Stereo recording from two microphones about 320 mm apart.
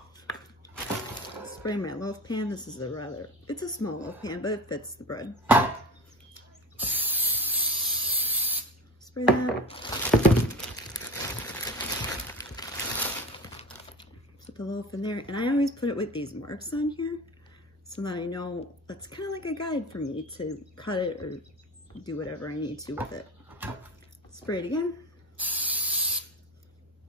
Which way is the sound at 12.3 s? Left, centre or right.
Centre.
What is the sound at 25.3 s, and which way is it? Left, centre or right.
Spray, centre.